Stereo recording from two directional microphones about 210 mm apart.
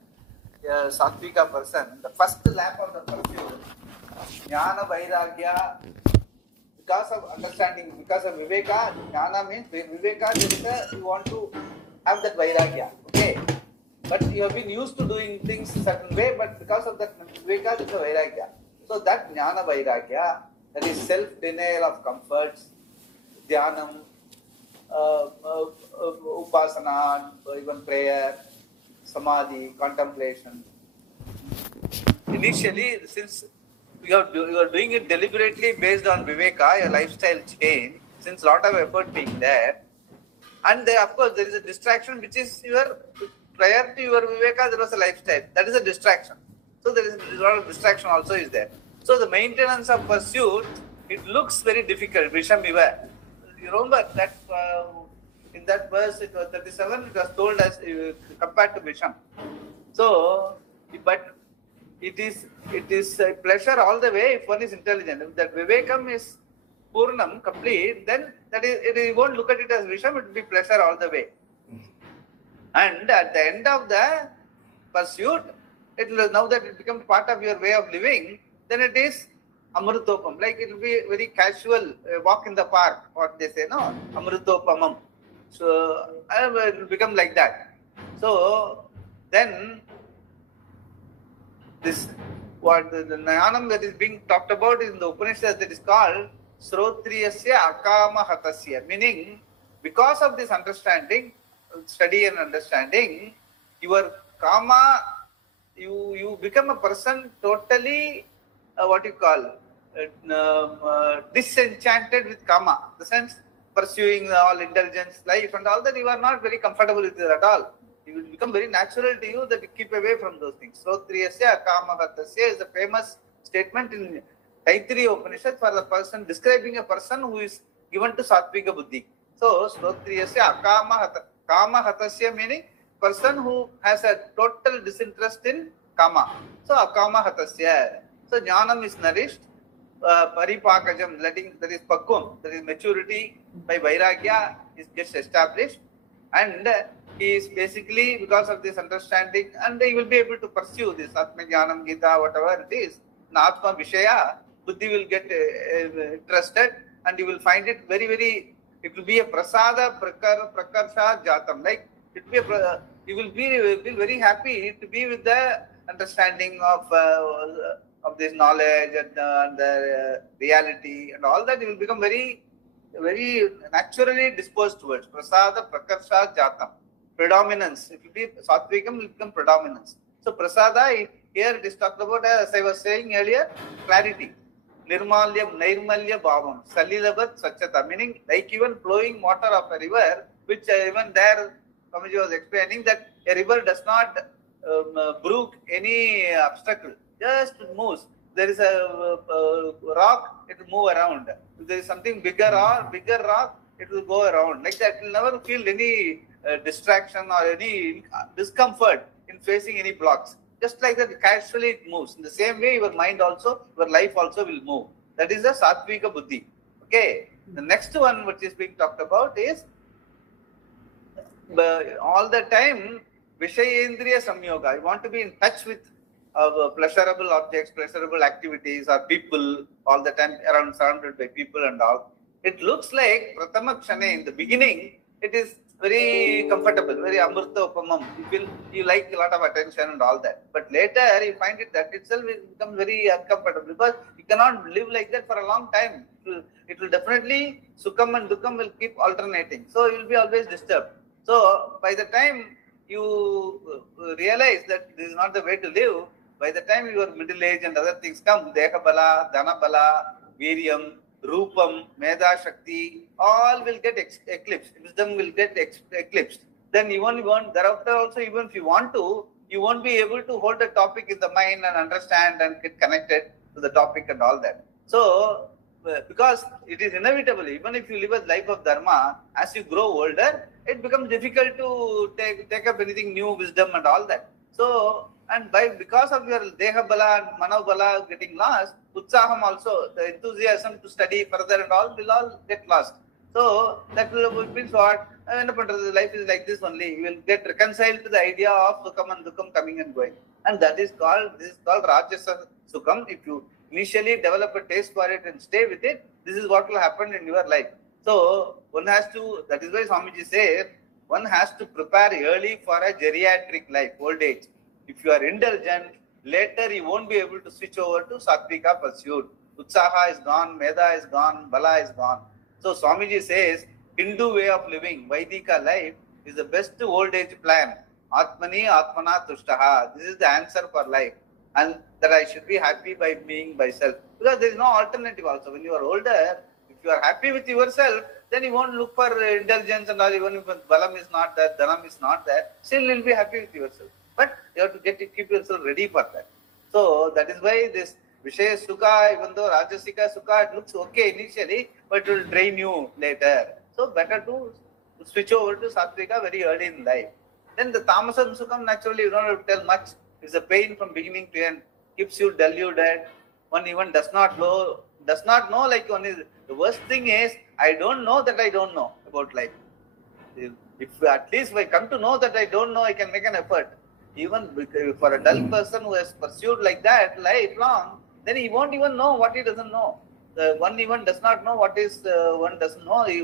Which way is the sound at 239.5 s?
45° right (ahead or behind).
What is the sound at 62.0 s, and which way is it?
A man's voice, 50° right (ahead or behind).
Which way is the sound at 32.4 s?
45° right (ahead or behind).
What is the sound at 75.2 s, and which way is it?
A man's voice, 50° right (ahead or behind).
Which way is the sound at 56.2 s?
50° right (ahead or behind).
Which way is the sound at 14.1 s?
20° left (ahead or behind).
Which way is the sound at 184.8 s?
45° right (ahead or behind).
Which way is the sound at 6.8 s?
20° left (ahead or behind).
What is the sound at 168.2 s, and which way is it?
A man's voice, 45° right (ahead or behind).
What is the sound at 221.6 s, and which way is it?
A man's voice, 50° right (ahead or behind).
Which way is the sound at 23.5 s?
20° left (ahead or behind).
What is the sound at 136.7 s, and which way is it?
A man's voice, 45° right (ahead or behind).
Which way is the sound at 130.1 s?
45° right (ahead or behind).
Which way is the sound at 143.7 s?
45° right (ahead or behind).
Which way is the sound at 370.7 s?
45° right (ahead or behind).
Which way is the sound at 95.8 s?
50° right (ahead or behind).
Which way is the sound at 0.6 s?
25° right (ahead or behind).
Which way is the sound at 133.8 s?
45° right (ahead or behind).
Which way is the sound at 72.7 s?
45° right (ahead or behind).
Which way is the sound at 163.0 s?
50° right (ahead or behind).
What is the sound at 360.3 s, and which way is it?
A man's voice, 50° right (ahead or behind).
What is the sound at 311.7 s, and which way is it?
A man's voice, 50° right (ahead or behind).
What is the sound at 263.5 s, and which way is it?
A man's voice, 50° right (ahead or behind).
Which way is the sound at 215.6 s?
45° right (ahead or behind).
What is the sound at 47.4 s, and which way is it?
A man's voice, 50° right (ahead or behind).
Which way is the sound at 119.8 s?
45° right (ahead or behind).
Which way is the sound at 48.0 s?
50° right (ahead or behind).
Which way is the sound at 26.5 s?
20° left (ahead or behind).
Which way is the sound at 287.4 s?
45° right (ahead or behind).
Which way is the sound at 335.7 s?
45° right (ahead or behind).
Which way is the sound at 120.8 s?
45° right (ahead or behind).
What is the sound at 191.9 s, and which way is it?
Speech, 45° right (ahead or behind).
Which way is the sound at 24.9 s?
20° left (ahead or behind).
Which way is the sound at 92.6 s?
50° right (ahead or behind).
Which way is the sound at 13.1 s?
45° right (ahead or behind).